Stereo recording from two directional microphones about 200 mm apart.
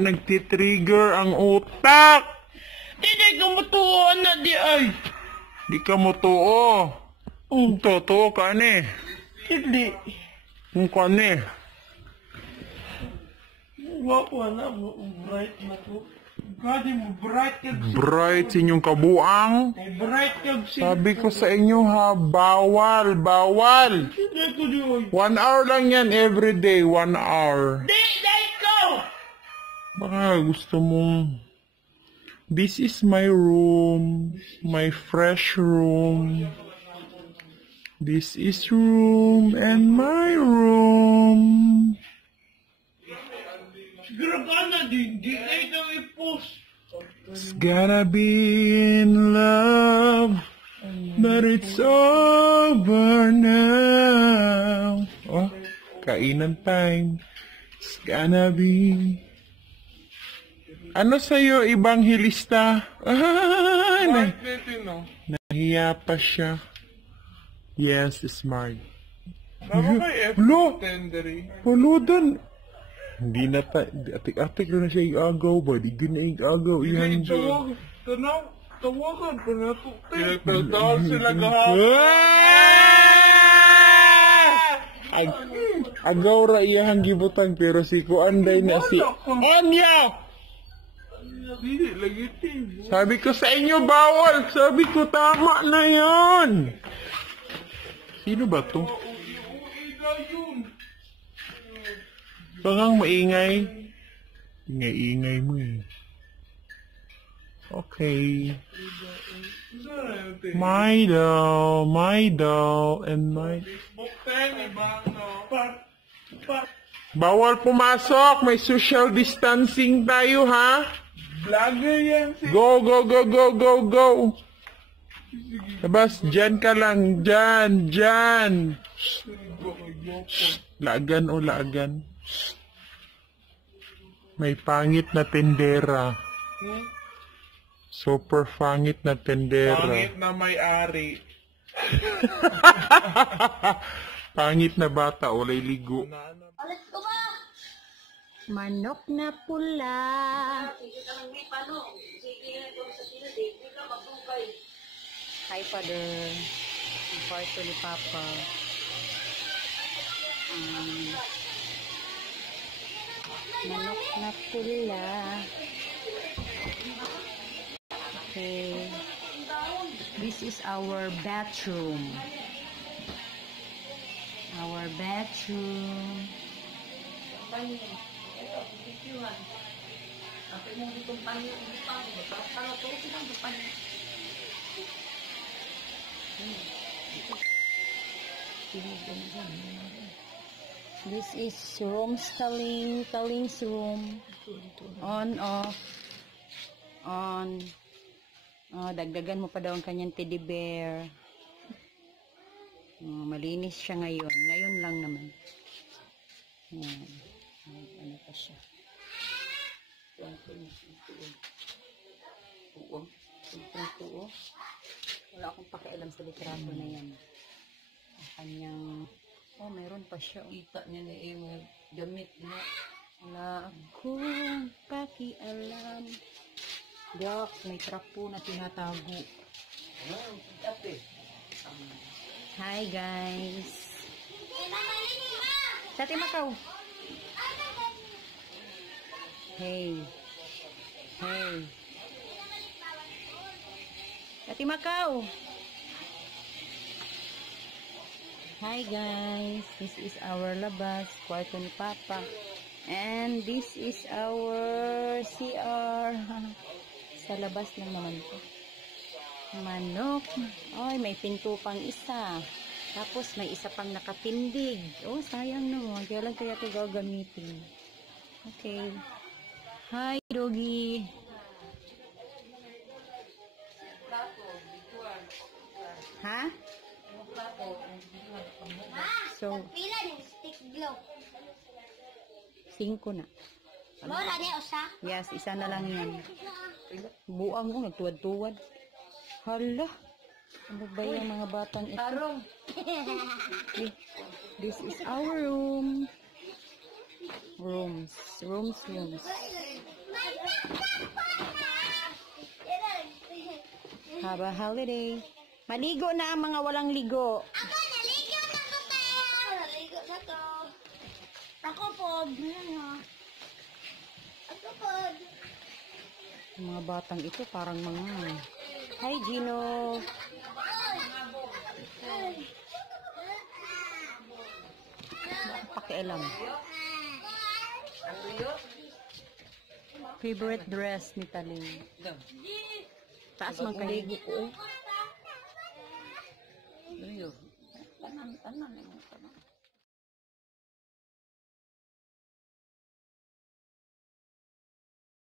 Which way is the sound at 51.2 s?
25° left (ahead or behind).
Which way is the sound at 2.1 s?
Centre (ahead or behind).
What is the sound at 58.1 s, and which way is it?
Mantra, 15° left (ahead or behind).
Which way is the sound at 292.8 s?
25° right (ahead or behind).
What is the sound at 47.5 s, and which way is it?
Mantra, 15° left (ahead or behind).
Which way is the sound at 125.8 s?
Centre (ahead or behind).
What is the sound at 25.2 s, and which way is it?
Speech, centre (ahead or behind).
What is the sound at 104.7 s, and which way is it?
Speech, 15° right (ahead or behind).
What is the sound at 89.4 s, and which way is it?
Speech, 35° left (ahead or behind).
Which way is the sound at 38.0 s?
Centre (ahead or behind).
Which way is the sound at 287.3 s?
10° left (ahead or behind).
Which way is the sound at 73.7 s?
15° left (ahead or behind).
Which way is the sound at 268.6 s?
10° left (ahead or behind).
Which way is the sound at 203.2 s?
Centre (ahead or behind).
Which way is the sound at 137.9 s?
Centre (ahead or behind).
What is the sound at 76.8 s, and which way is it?
Speech, centre (ahead or behind).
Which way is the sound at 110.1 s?
Centre (ahead or behind).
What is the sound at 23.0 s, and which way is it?
Speech, 15° right (ahead or behind).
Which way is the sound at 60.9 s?
Centre (ahead or behind).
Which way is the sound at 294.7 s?
10° left (ahead or behind).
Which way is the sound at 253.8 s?
10° left (ahead or behind).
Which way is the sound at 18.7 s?
5° right (ahead or behind).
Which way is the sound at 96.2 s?
15° left (ahead or behind).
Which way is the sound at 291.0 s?
15° left (ahead or behind).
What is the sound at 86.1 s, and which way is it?
A man's voice, 25° left (ahead or behind).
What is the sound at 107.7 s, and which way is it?
Speech, 15° right (ahead or behind).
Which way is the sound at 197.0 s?
Centre (ahead or behind).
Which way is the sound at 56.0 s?
Centre (ahead or behind).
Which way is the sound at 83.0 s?
40° left (ahead or behind).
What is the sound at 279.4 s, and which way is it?
Speech, 10° left (ahead or behind).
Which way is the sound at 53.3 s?
15° left (ahead or behind).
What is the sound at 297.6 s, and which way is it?
Speech, 10° left (ahead or behind).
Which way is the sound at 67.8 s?
15° left (ahead or behind).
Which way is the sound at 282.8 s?
20° left (ahead or behind).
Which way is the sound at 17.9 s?
10° right (ahead or behind).